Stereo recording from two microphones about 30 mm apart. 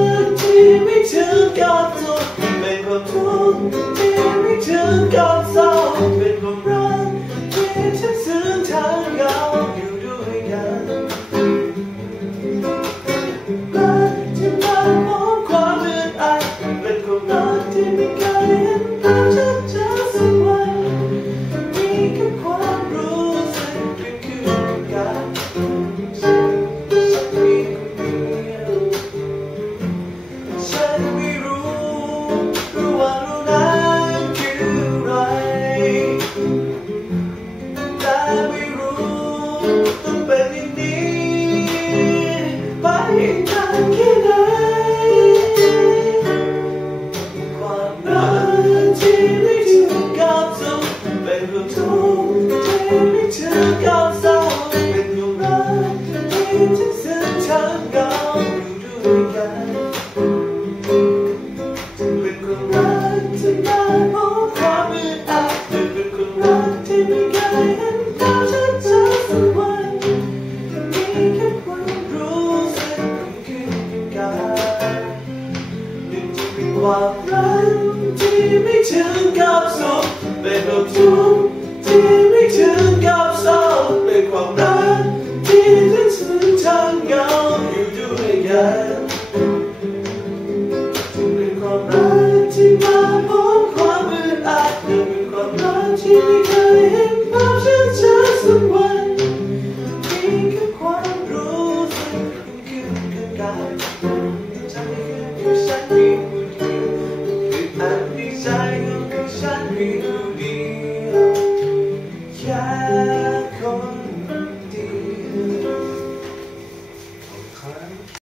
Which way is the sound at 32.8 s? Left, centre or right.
Centre.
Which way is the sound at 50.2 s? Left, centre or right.
Centre.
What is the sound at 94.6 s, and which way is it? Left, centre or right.
Music, centre.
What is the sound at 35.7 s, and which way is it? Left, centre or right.
Music, centre.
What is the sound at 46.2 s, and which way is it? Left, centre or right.
Music, centre.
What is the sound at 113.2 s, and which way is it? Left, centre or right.
Music, centre.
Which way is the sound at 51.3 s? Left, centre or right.
Centre.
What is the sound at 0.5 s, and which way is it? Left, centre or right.
A capella, centre.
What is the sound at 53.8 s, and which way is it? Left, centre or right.
Music, centre.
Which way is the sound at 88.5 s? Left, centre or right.
Centre.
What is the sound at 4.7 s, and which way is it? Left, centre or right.
Music, centre.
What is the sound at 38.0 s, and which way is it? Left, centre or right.
Music, centre.